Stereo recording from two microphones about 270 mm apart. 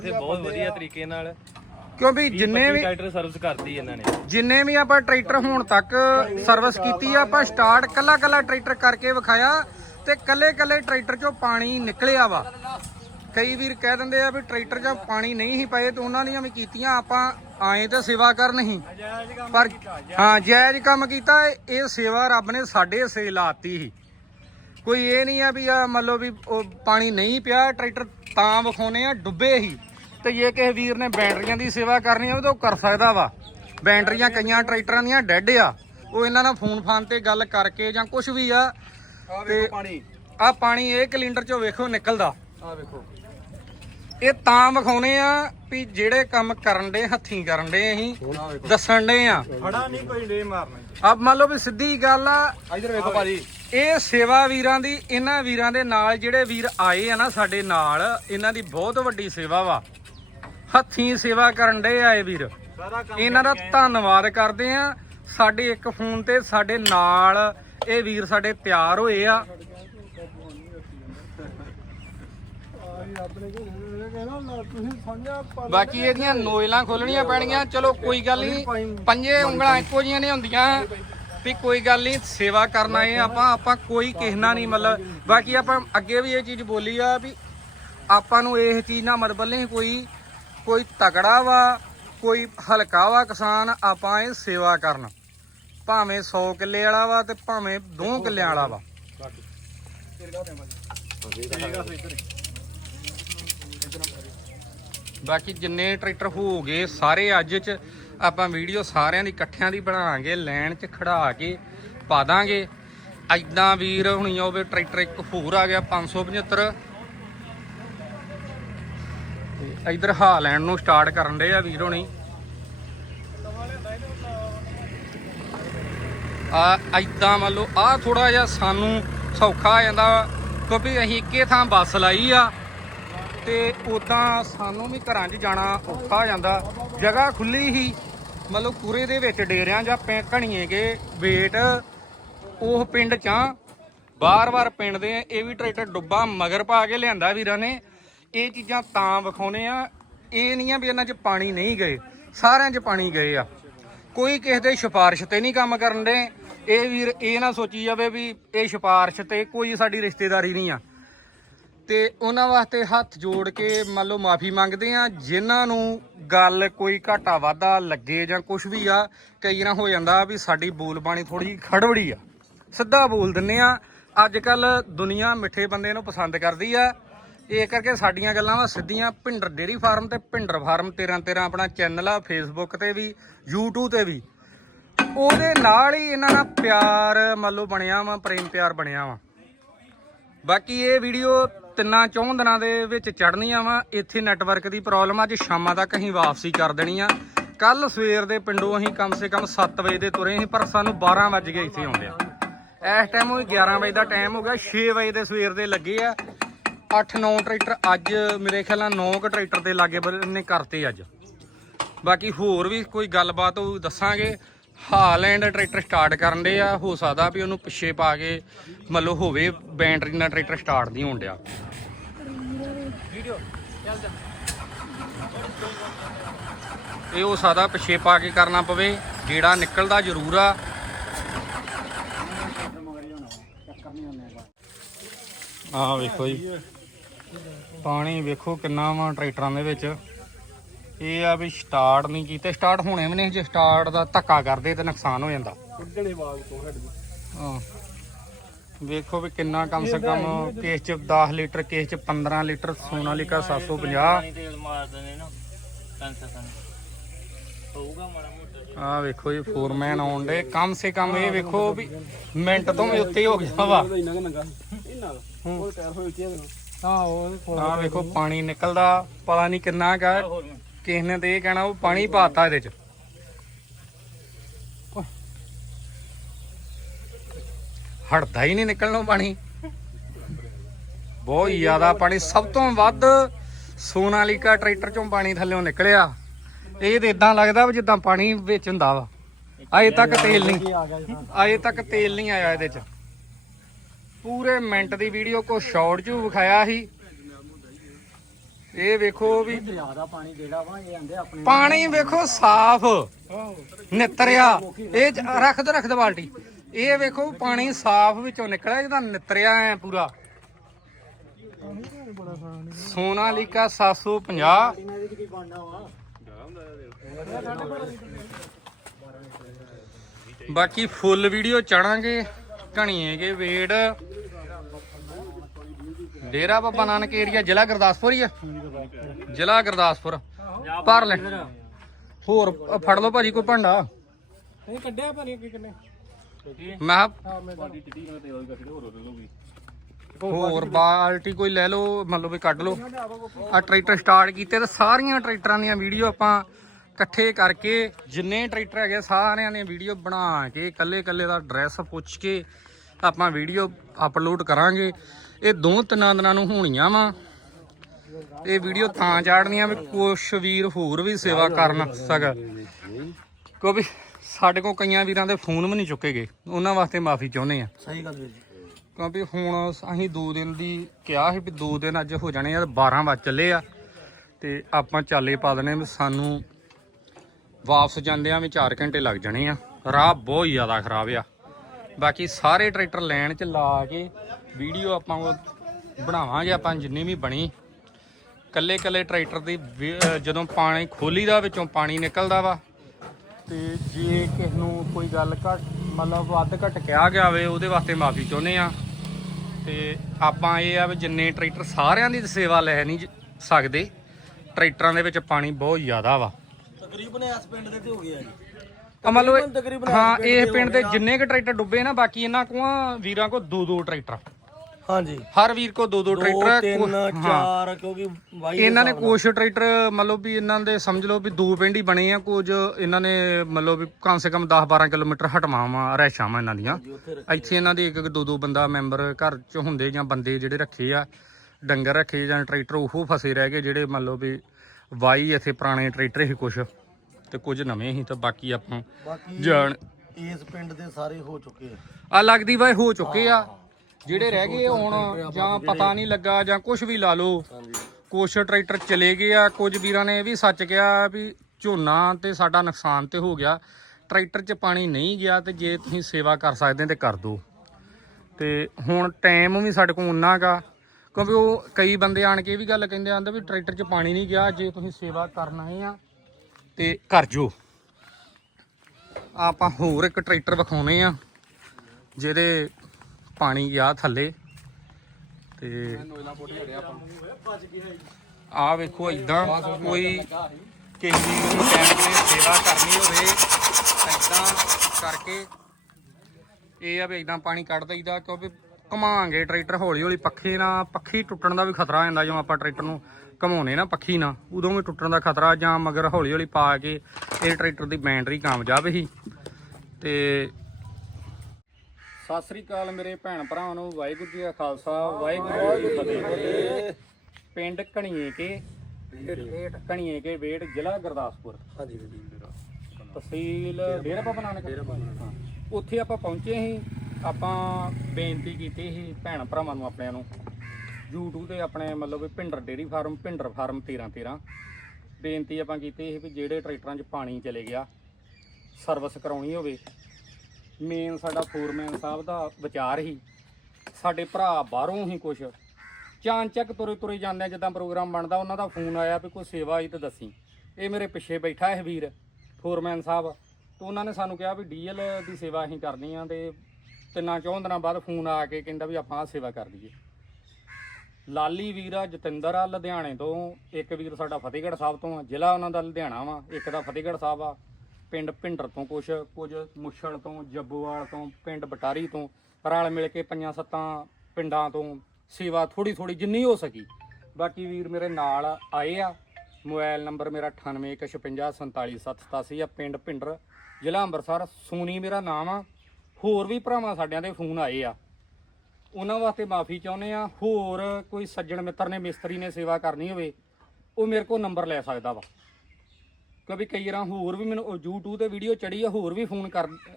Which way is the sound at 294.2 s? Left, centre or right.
Centre.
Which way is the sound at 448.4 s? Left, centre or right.
Centre.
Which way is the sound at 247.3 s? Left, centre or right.
Centre.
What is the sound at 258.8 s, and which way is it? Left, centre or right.
A man's voice, centre.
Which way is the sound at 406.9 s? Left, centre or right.
Left.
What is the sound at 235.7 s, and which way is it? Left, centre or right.
Speech, centre.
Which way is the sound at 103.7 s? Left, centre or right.
Centre.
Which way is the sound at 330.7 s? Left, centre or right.
Centre.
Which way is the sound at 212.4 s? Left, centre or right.
Centre.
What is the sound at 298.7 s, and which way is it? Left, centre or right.
Speech, centre.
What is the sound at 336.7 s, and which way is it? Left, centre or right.
A man's voice, centre.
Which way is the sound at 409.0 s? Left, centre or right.
Centre.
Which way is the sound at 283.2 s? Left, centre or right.
Centre.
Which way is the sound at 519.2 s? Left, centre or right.
Centre.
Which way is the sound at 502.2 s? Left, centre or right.
Centre.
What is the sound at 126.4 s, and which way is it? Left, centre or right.
Speech, centre.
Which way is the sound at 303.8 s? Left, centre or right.
Centre.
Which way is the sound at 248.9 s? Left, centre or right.
Centre.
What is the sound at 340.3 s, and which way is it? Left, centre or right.
A man's voice, centre.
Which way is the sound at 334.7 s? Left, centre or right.
Left.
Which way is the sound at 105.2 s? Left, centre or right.
Centre.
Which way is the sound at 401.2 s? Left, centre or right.
Centre.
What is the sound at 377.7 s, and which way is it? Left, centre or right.
Speech, centre.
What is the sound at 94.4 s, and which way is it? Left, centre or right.
Speech, centre.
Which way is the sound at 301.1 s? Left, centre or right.
Centre.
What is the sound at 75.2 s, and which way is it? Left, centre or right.
Speech, centre.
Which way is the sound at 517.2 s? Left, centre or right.
Centre.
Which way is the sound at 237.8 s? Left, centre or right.
Centre.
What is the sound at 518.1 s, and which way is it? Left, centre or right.
Speech, centre.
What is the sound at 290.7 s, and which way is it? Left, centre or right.
Speech, centre.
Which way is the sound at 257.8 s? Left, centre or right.
Left.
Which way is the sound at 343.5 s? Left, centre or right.
Centre.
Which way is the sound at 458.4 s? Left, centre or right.
Centre.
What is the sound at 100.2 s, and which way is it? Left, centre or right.
A man's voice, centre.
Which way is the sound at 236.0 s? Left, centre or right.
Centre.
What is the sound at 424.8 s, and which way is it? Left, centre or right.
A man's voice, centre.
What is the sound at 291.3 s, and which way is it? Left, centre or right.
A man's voice, centre.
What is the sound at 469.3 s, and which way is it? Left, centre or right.
Speech, centre.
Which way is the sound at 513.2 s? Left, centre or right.
Centre.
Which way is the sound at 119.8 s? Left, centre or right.
Centre.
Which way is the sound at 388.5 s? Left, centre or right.
Centre.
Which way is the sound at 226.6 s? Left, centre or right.
Centre.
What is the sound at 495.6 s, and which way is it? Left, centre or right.
Speech, centre.